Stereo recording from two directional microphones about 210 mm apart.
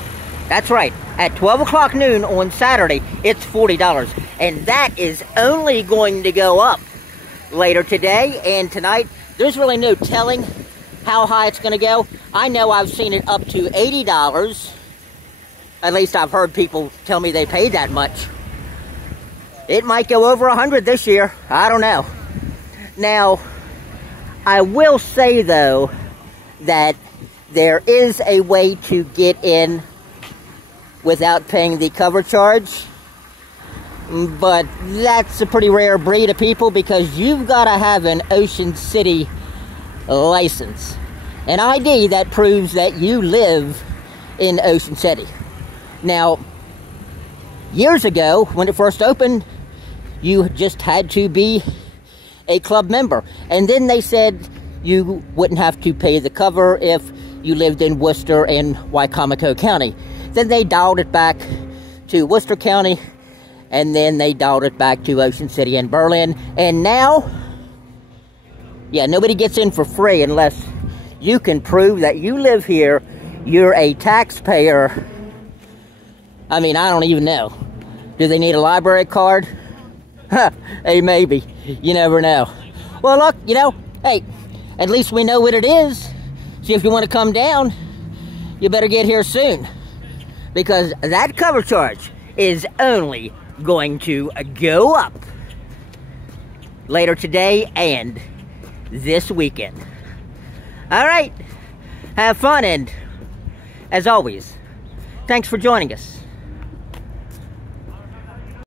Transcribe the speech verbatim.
That's right. At twelve o'clock noon on Saturday, it's forty dollars. And that is only going to go up later today and tonight. There's really no telling how high it's going to go. I know I've seen it up to eighty dollars. At least I've heard people tell me they paid that much. It might go over one hundred this year. I don't know. Now, I will say, though, that there is a way to get in without paying the cover charge, but that's a pretty rare breed of people because you've got to have an Ocean City license, an I D that proves that you live in Ocean City. Now, years ago, when it first opened, you just had to be a club member, and then they said you wouldn't have to pay the cover if you lived in Worcester and Wicomico County. Then they dialed it back to Worcester County, and then they dialed it back to Ocean City and Berlin. And now, yeah, nobody gets in for free unless you can prove that you live here, you're a taxpayer. I mean, I don't even know. Do they need a library card? Hey, maybe. You never know. Well, look, you know, hey, at least we know what it is. So if you want to come down, you better get here soon, because that cover charge is only going to go up later today and this weekend. All right, have fun, and as always, thanks for joining us.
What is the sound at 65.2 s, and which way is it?
Speech, 15° left (ahead or behind).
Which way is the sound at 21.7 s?
15° left (ahead or behind).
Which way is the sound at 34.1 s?
15° left (ahead or behind).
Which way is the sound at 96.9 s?
10° left (ahead or behind).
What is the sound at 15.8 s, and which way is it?
Speech, 15° left (ahead or behind).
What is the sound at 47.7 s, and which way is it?
Speech, 15° left (ahead or behind).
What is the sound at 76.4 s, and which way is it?
A man's voice, 20° left (ahead or behind).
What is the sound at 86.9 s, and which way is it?
Speech, 20° left (ahead or behind).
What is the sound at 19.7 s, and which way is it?
Speech, 15° left (ahead or behind).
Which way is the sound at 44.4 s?
20° left (ahead or behind).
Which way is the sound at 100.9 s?
5° left (ahead or behind).